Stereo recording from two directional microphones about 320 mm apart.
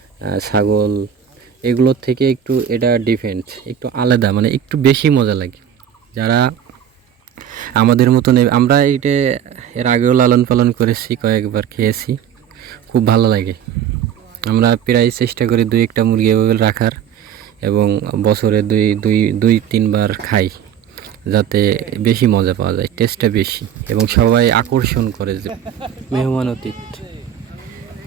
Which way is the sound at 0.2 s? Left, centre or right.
Right.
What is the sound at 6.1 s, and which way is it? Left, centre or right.
Speech, right.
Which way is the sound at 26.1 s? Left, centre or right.
Centre.